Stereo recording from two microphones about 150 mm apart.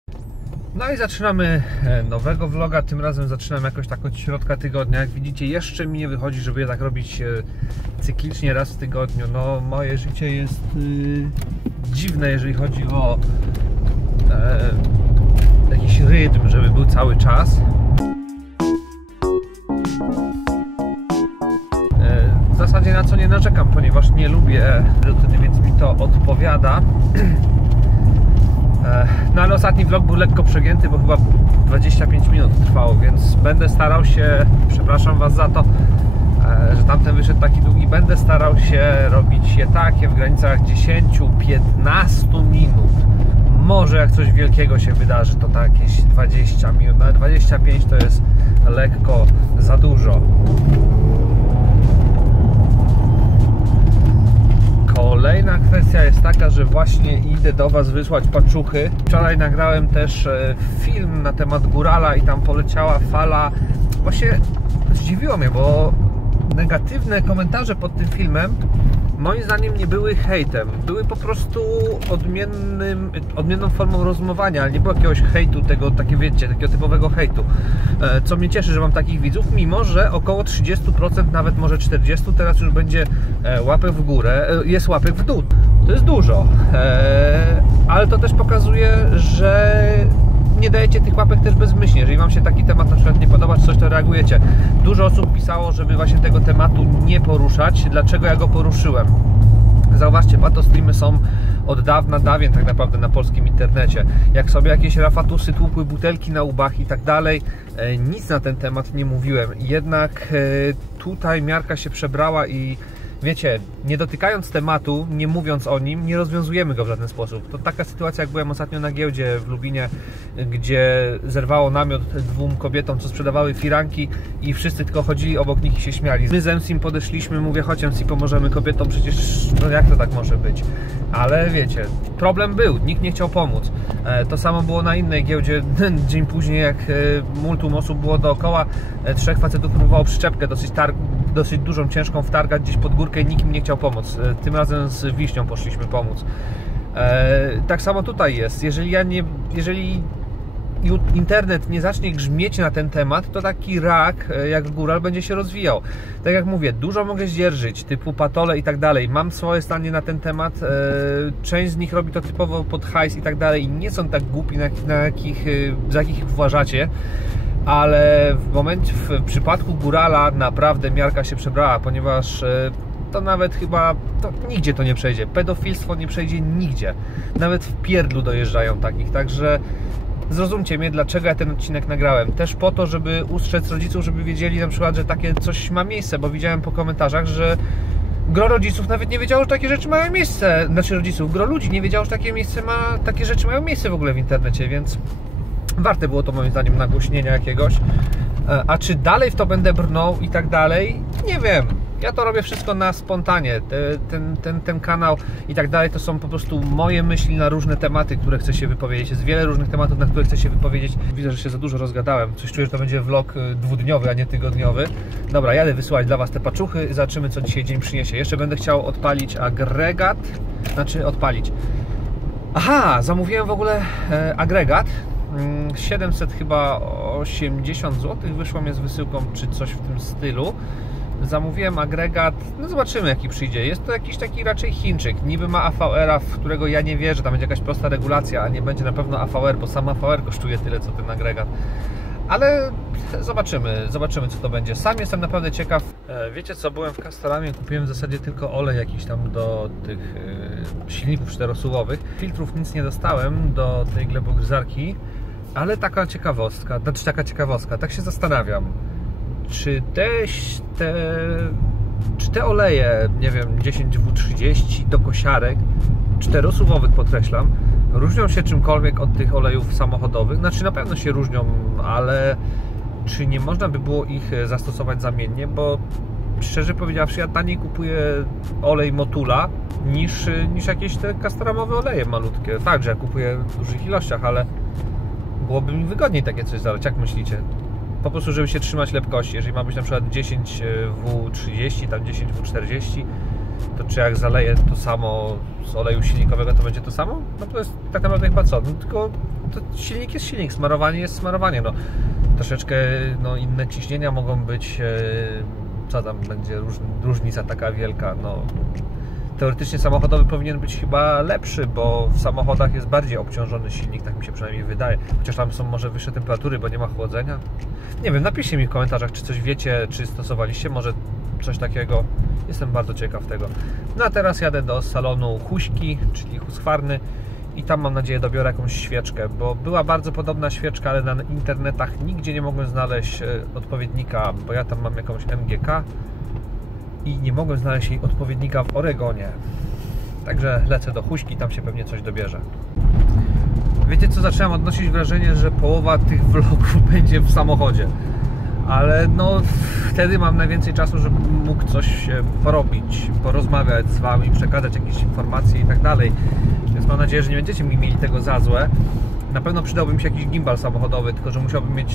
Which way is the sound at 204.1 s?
10° right (ahead or behind).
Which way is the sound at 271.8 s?
10° right (ahead or behind).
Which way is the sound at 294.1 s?
15° right (ahead or behind).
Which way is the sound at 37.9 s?
5° right (ahead or behind).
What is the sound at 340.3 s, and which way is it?
Speech, 15° right (ahead or behind).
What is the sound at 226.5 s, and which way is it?
Speech, 5° right (ahead or behind).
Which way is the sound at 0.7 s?
Centre (ahead or behind).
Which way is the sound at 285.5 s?
10° right (ahead or behind).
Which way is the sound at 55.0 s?
10° right (ahead or behind).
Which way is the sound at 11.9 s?
5° right (ahead or behind).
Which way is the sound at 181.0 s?
10° right (ahead or behind).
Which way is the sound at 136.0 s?
15° right (ahead or behind).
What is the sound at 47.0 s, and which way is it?
Speech, 15° right (ahead or behind).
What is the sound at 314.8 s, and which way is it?
Speech, 15° right (ahead or behind).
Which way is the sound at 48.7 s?
5° right (ahead or behind).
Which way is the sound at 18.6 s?
Centre (ahead or behind).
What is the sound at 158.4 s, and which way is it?
Speech, 10° right (ahead or behind).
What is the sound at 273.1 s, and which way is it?
Speech, 5° right (ahead or behind).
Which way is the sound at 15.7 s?
5° right (ahead or behind).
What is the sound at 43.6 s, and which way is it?
Speech, 15° right (ahead or behind).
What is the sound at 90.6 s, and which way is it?
Speech, 5° right (ahead or behind).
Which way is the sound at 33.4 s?
10° right (ahead or behind).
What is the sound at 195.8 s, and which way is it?
Speech, 10° right (ahead or behind).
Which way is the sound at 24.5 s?
10° right (ahead or behind).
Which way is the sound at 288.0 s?
10° right (ahead or behind).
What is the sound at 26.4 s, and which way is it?
Speech, 10° right (ahead or behind).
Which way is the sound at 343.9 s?
10° right (ahead or behind).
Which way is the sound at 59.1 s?
10° right (ahead or behind).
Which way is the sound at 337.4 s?
15° right (ahead or behind).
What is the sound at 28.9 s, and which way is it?
Speech, 5° right (ahead or behind).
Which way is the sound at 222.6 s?
5° right (ahead or behind).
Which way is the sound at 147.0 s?
10° right (ahead or behind).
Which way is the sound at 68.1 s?
15° right (ahead or behind).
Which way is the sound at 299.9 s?
10° right (ahead or behind).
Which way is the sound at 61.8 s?
15° right (ahead or behind).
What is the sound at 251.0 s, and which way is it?
Speech, 5° right (ahead or behind).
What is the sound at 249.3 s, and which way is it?
Speech, 5° right (ahead or behind).